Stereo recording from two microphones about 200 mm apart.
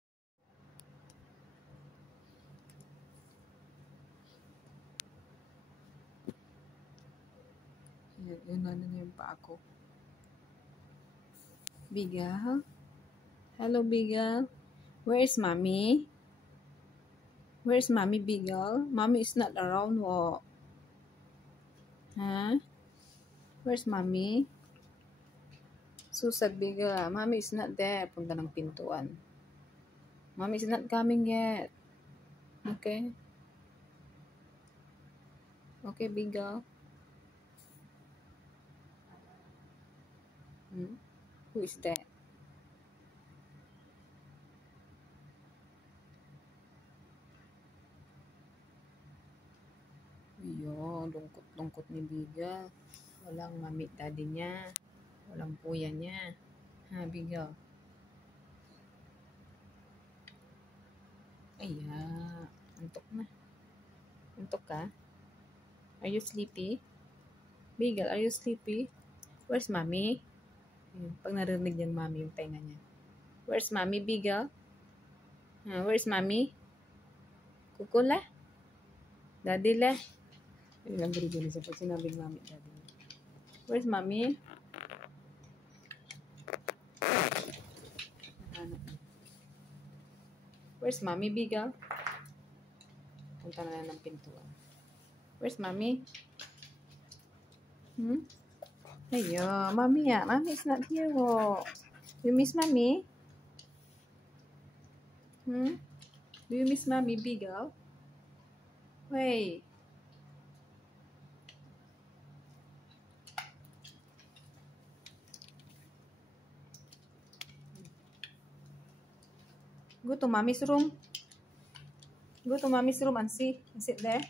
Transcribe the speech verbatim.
Yun, ano na yung pa ako. Biga? Hello, Biga? Where is Mommy? Where is Mommy, Bigal? Mommy is not around, what? Huh? Where's Mommy? Susad, Biga. Mommy is not there. Punta ng pintuan. Mommy is not coming yet. Okay? Okay, Bigal? Hmm? Who is that? Ayun, lungkot-lungkot ni Biga. Walang mami daddy niya. Walang kuya niya. Ha, Biga? Ayan. Antok na. Antok ka? Are you sleepy? Biga, are you sleepy? Where's Mommy? Pag narinig niyan, Mommy, yung tainga niya. Where's Mommy, Biga? Uh, where's Mommy? Kukula? Daddy la? Ay lang gari gani sa pag sinabing Mommy, Daddy. Where's Mommy? Where's Mommy, Biga? Punta na lang ng pintuan. Where's Mommy? Hmm? Ayo, Mommy ya. Mommy is not here, wo. You miss Mommy? Hmm? Do you miss Mommy, Biga? Wait. Go to Mommy's room. Go to Mommy's room and see. Is it there?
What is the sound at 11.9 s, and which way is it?
Speech, 25° left (ahead or behind).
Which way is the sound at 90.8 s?
5° left (ahead or behind).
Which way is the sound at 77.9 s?
5° left (ahead or behind).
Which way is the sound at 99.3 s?
Centre (ahead or behind).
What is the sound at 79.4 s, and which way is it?
Speech, 10° left (ahead or behind).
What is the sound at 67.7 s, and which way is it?
Speech, 5° left (ahead or behind).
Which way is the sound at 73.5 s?
5° left (ahead or behind).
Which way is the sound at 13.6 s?
25° left (ahead or behind).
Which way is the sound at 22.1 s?
25° left (ahead or behind).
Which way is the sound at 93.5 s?
Centre (ahead or behind).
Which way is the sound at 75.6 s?
5° left (ahead or behind).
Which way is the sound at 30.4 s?
5° left (ahead or behind).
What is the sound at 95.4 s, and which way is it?
A woman's voice, centre (ahead or behind).